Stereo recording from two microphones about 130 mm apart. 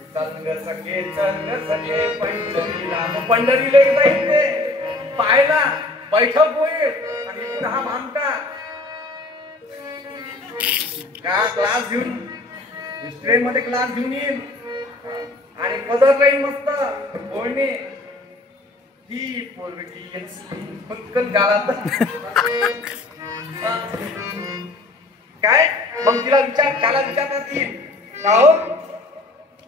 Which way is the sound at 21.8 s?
Centre (ahead or behind).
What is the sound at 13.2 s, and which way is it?
A man's voice, 30° right (ahead or behind).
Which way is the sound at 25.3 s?
25° right (ahead or behind).